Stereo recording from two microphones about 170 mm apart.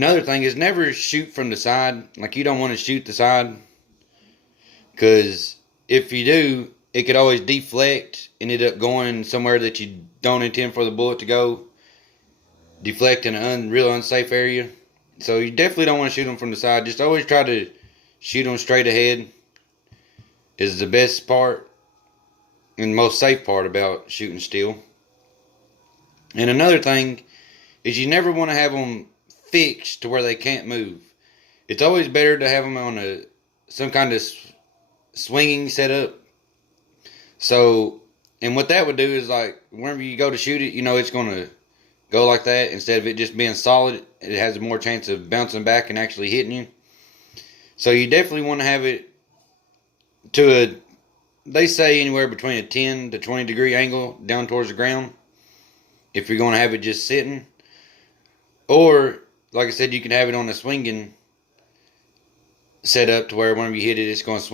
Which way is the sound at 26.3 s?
50° left (ahead or behind).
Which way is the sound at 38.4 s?
45° left (ahead or behind).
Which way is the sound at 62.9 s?
50° left (ahead or behind).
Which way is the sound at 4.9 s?
50° left (ahead or behind).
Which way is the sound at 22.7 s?
50° left (ahead or behind).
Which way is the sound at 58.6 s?
50° left (ahead or behind).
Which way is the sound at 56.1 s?
50° left (ahead or behind).